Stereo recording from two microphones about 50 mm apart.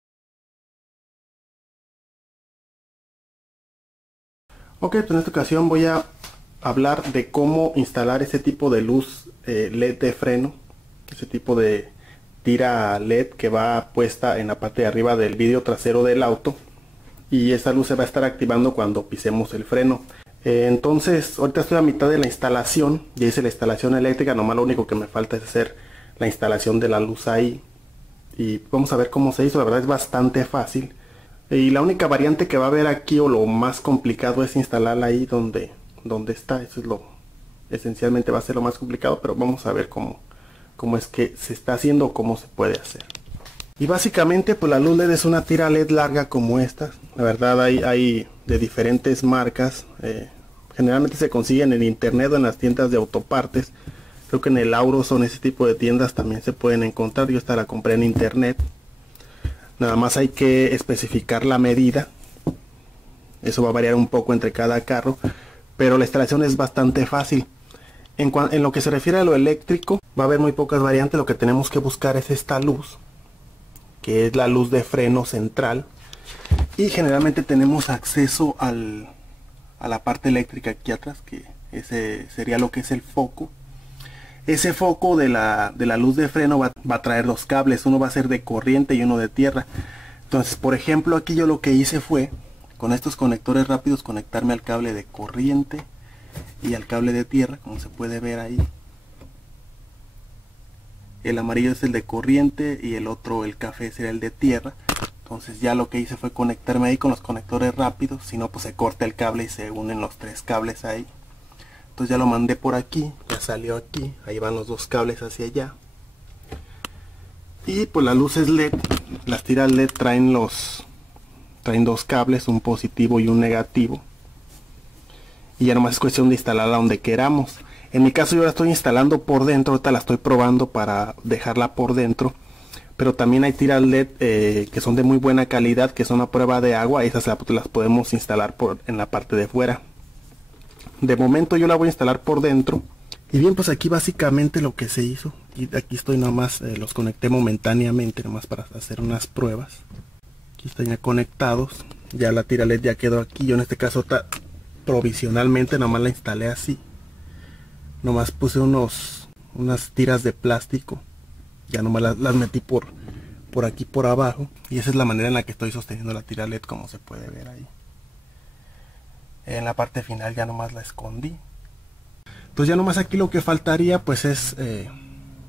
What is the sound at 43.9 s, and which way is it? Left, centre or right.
Speech, centre.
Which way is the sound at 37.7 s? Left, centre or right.
Centre.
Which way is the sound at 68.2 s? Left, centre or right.
Centre.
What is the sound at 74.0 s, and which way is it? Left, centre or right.
Speech, centre.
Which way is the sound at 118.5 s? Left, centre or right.
Left.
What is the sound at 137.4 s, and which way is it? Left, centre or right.
Speech, centre.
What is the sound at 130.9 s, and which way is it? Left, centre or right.
Speech, centre.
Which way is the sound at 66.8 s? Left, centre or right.
Centre.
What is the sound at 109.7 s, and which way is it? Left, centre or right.
Speech, centre.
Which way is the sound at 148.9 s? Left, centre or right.
Left.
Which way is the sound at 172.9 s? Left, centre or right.
Centre.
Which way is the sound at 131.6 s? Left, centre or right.
Centre.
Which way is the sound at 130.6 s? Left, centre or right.
Centre.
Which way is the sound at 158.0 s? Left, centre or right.
Centre.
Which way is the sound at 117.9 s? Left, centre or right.
Centre.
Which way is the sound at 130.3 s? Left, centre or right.
Centre.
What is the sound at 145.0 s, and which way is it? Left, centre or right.
Speech, left.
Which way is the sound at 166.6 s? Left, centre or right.
Centre.